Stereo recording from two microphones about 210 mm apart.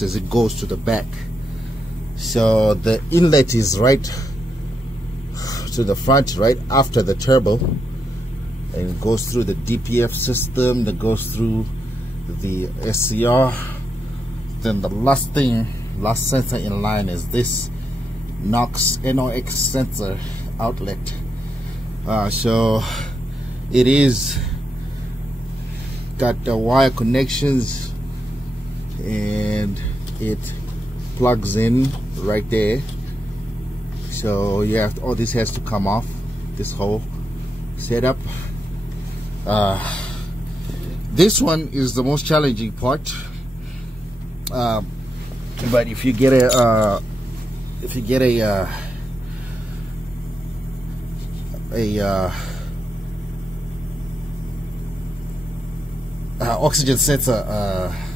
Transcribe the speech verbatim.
as it goes to the back. So the inlet is right to the front, right after the turbo, and it goes through the D P F system, that goes through the S C R. Then the last thing, last sensor in line is this Knox N O X sensor outlet. Uh, so it is got the wire connections, and it plugs in right there. So you have to, all this has to come off, this whole setup. Uh, this one is the most challenging part, uh, but if you get a uh, if you get a uh, a uh, uh, oxygen sensor uh,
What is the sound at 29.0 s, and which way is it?
Speech, 5° left (ahead or behind).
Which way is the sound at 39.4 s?
5° left (ahead or behind).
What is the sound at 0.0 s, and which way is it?
Speech, centre (ahead or behind).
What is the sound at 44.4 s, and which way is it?
Speech, centre (ahead or behind).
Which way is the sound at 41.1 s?
Centre (ahead or behind).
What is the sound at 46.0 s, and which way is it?
Speech, 5° right (ahead or behind).